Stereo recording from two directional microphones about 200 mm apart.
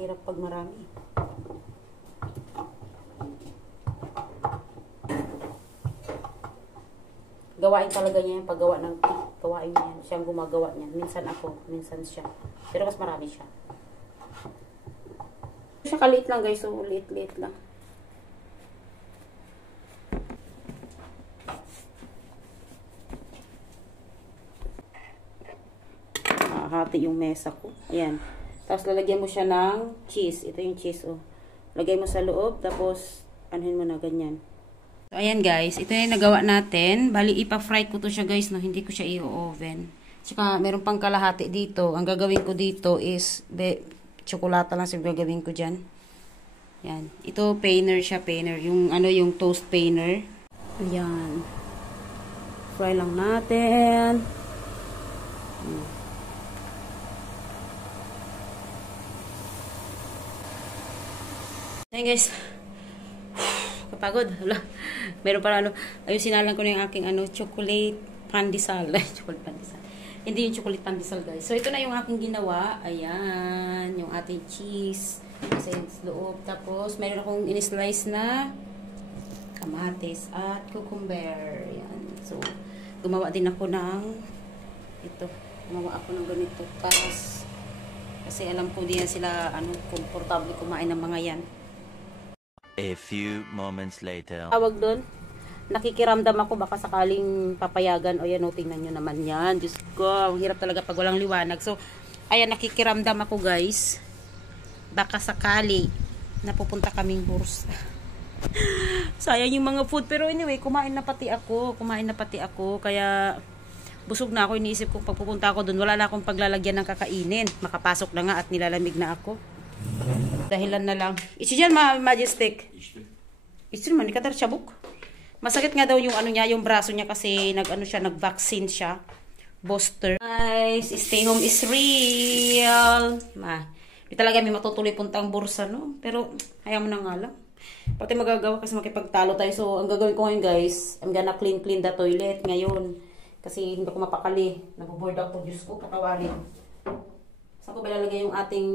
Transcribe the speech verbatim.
Hirap pag marami. Gawain talaga niya yung paggawa ng cake. Gawain niya yan. Siyang gumagawa niya. Minsan ako, minsan siya. Pero mas marami siya. Siya kaliit lang guys. So, liit-liit lang. Hati yung mesa ko. Ayan. Tapos lalagyan mo siya ng cheese. Ito yung cheese, oh. Lagay mo sa loob. Tapos, anuhin mo na ganyan. So, ayan guys. Ito yung nagawa natin. Bali, ipa-fry ko to siya guys, no? Hindi ko siya i-oven. Tsaka, meron pang kalahati dito. Ang gagawin ko dito is, be, tsokolata lang siya gagawin ko dyan. Ayan. Ito, paner siya, paner. Yung, ano, yung toast paner. Ayan. Fry lang natin. Ayan. Ayan guys, kapagod. Wala. Meron para ano, ayun sinalang ko na yung aking ano, chocolate pandesal. Chocolate pandesal. Hindi yung chocolate pandesal guys. So ito na yung aking ginawa. Ayan, yung ating cheese. Sa loob. Tapos meron akong in-slice na kamatis at cucumber. Ayan. So, gumawa din ako ng ito. Gumawa ako ng ganito. Tapos, kasi alam ko din sila ano, komportable kumain ng mga yan. A few moments later. Tawag doon. Nakikiramdam ako baka sakaling papayagan. O yan, o, tingnan nyo naman yan. Diyos ko, ang hirap talaga pag walang liwanag. So, ayan, nakikiramdam ako guys. Baka sakali napupunta kaming bursa. Sayang yung mga food. Pero anyway, kumain na pati ako. Kumain na pati ako. Kaya, busog na ako. Iniisip ko pag pupunta ako doon, wala na akong paglalagyan ng kakainin. Makapasok na nga at nilalamig na ako. Dahilan na lang. Ichi dyan, ma Majestic. Ichi naman, di ka dar chabuk. Masakit nga daw yung ano niya, yung braso niya kasi nag-ano siya, nag-vaccine siya. Booster. Guys, stay home is real. Ma, di talaga may matutuloy puntang bursa, no? Pero, ayaw mo na nga lang. Pati magagawa kasi makipagtalo tayo. So, ang gagawin ko ngayon, guys, I'm gonna clean clean the toilet ngayon. Kasi hindi ko mapakali. Nabuboard ako, Diyos ko, patawarin. Saan ko ba lalagay yung ating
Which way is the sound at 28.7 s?
10° left (ahead or behind).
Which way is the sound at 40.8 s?
5° left (ahead or behind).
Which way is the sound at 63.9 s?
Centre (ahead or behind).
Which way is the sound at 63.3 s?
Centre (ahead or behind).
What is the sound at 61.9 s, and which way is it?
Speech, centre (ahead or behind).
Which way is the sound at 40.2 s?
15° left (ahead or behind).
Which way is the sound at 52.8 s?
10° left (ahead or behind).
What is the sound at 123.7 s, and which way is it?
A woman's voice, 10° left (ahead or behind).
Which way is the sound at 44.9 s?
5° right (ahead or behind).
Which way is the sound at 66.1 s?
35° left (ahead or behind).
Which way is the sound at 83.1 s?
5° left (ahead or behind).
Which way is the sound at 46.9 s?
Centre (ahead or behind).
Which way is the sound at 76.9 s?
20° right (ahead or behind).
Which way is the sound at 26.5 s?
Centre (ahead or behind).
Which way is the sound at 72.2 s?
30° right (ahead or behind).